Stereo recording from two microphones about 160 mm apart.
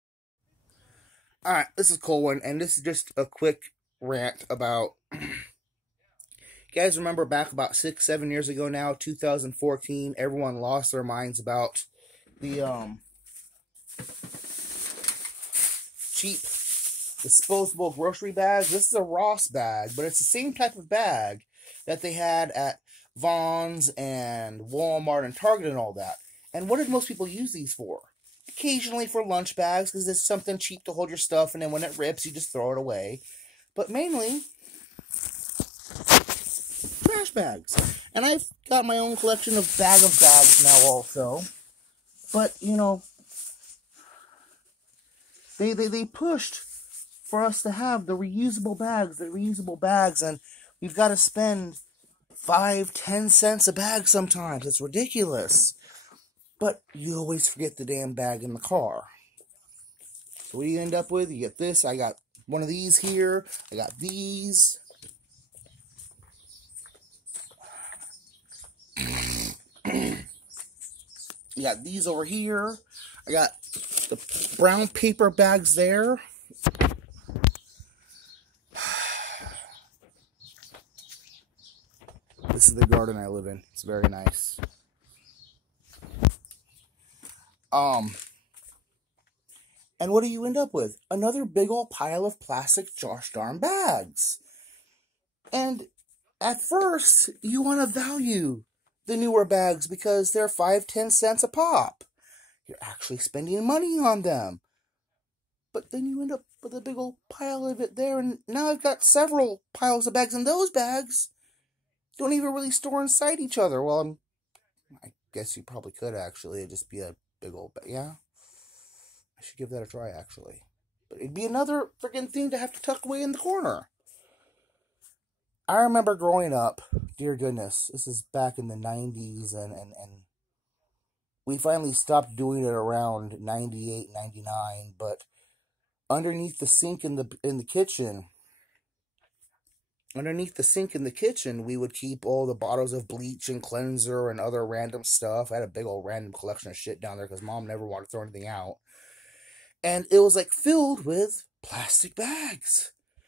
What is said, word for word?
Alright, this is Colwyn, and this is just a quick rant about... You guys remember back about six, seven years ago now, two thousand fourteen, everyone lost their minds about the, um... cheap, disposable grocery bags. This is a Ross bag, but it's the same type of bag that they had at Vons and Walmart and Target and all that. And what did most people use these for? Occasionally for lunch bags, because it's something cheap to hold your stuff, and then when it rips, you just throw it away. But mainly, trash bags. And I've got my own collection of bag of bags now also. But, you know, they, they, they pushed for us to have the reusable bags, the reusable bags, and we've got to spend five, ten cents a bag sometimes. It's ridiculous. But you always forget the damn bag in the car. So what do you end up with? You get this. I got one of these here. I got these. You got these over here. I got the brown paper bags there. This is the garden I live in. It's very nice. Um, and what do you end up with? Another big old pile of plastic gosh darn bags. And at first, you want to value the newer bags because they're five, ten cents a pop. You're actually spending money on them. But then you end up with a big old pile of it there, and now I've got several piles of bags, and those bags don't even really store inside each other. Well, I'm, I guess you probably could actually. It'd just be a big old bag. Yeah, I should give that a try actually. But it'd be another freaking thing to have to tuck away in the corner. I remember growing up, dear goodness, this is back in the nineties, and, and, and we finally stopped doing it around ninety-eight, ninety-nine, but underneath the sink in the in the kitchen, underneath the sink in the kitchen, we would keep all the bottles of bleach and cleanser and other random stuff. I had a big old random collection of shit down there because Mom never wanted to throw anything out. And it was like filled with plastic bags.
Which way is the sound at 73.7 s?
50° right (ahead or behind).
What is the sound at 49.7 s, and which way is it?
Speech, 10° left (ahead or behind).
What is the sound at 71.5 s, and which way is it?
Speech, 35° right (ahead or behind).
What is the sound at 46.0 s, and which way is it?
Speech, 10° left (ahead or behind).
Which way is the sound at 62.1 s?
70° right (ahead or behind).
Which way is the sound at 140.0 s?
10° right (ahead or behind).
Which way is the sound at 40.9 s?
15° left (ahead or behind).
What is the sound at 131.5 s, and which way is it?
Speech, 10° right (ahead or behind).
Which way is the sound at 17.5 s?
Centre (ahead or behind).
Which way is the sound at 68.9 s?
65° right (ahead or behind).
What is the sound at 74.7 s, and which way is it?
Speech, 90° right.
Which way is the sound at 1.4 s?
Centre (ahead or behind).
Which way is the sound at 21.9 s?
5° right (ahead or behind).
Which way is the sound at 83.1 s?
40° right (ahead or behind).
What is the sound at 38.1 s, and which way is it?
Speech, 35° right (ahead or behind).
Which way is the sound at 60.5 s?
60° right (ahead or behind).